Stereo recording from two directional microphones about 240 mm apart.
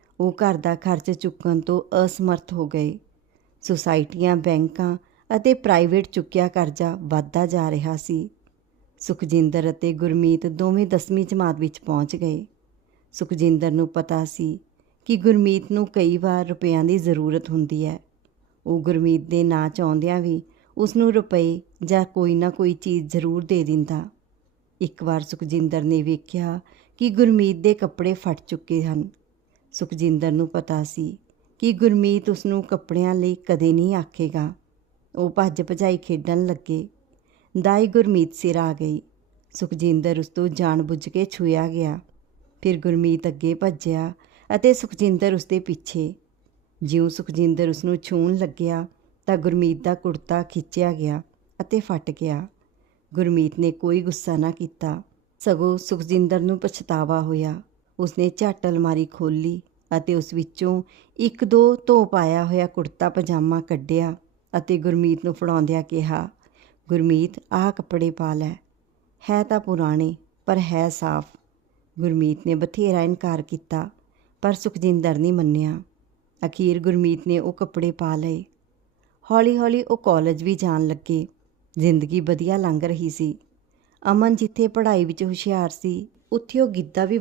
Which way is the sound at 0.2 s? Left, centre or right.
Right.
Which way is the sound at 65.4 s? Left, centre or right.
Right.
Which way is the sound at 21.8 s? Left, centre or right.
Right.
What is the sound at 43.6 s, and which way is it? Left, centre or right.
A woman's voice, right.